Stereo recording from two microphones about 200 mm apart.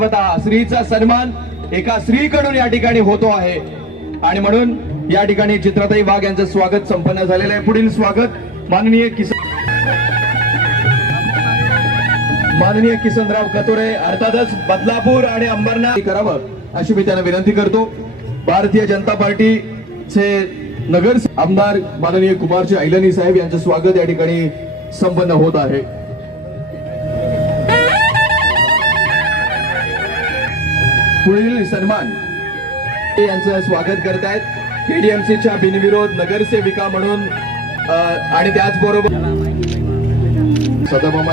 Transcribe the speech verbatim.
स्त्रीचा सन्मान एका स्त्रीकडून या ठिकाणी होतो आहे आणि म्हणून या ठिकाणी चित्राताई वाघ यांचं स्वागत संपन्न झालेलं आहे। पुढील स्वागत माननीय किसन माननीय किसनराव कतोरे अर्थातच बदलापूर आणि अंबरनाथ करावं अशी मी त्यांना विनंती करतो। भारतीय जनता पार्टीचे नगर आमदार माननीय कुमारजी ऐलनी साहेब यांचं स्वागत या ठिकाणी संपन्न होत आहे। पुढील सन्मान यांचं स्वागत करतायत केडीएमसीच्या बिनविरोध नगरसेविका म्हणून आणि त्याचबरोबर सदाभाऊ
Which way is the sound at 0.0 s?
45° right (ahead or behind).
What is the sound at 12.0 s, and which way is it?
Speech, 45° right (ahead or behind).